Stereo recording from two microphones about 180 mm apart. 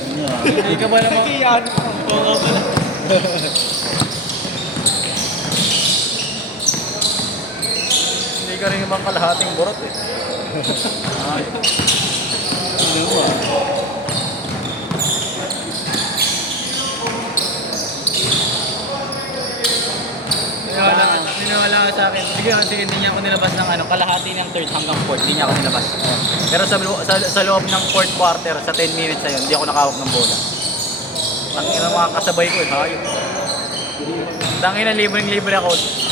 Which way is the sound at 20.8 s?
65° right (ahead or behind).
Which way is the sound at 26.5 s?
10° left (ahead or behind).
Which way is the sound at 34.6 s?
10° left (ahead or behind).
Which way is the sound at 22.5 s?
70° right (ahead or behind).